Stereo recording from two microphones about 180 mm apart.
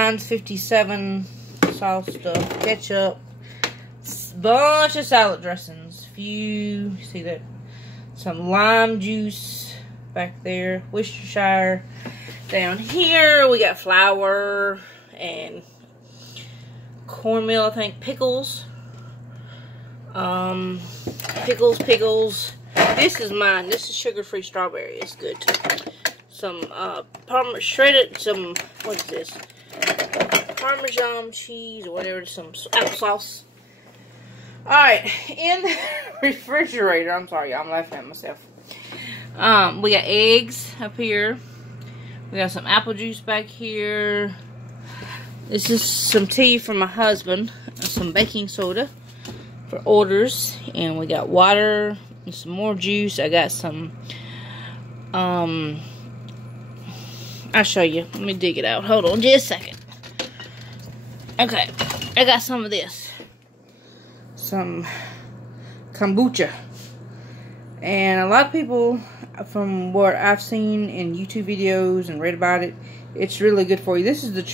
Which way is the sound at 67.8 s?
15° right (ahead or behind).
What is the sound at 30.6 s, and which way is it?
Speech, 15° left (ahead or behind).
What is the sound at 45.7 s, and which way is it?
Speech, 25° right (ahead or behind).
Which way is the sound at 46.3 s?
15° right (ahead or behind).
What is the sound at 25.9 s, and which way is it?
Speech, 5° right (ahead or behind).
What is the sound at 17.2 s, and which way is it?
Speech, 10° right (ahead or behind).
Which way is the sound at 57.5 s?
5° right (ahead or behind).